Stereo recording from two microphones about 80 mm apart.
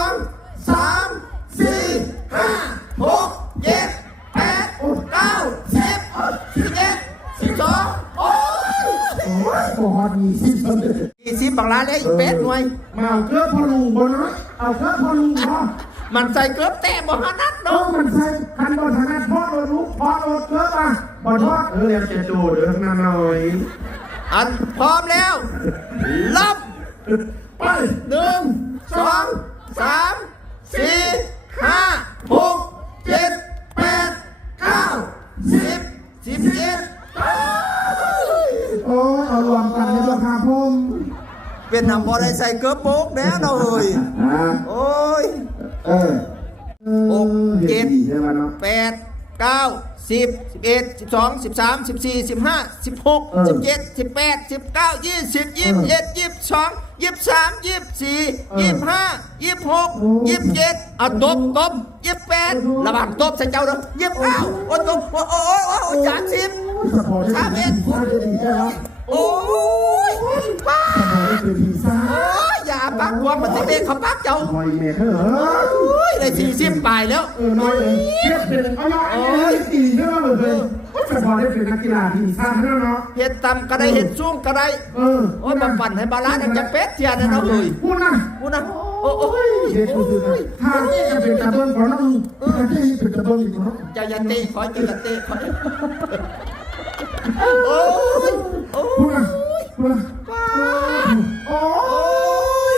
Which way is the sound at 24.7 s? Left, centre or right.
Left.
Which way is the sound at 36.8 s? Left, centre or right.
Left.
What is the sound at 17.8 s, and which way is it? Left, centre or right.
A man's voice, left.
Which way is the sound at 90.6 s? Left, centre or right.
Centre.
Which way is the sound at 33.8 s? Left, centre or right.
Left.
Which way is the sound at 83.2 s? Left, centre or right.
Left.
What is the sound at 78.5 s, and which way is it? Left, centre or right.
Speech, left.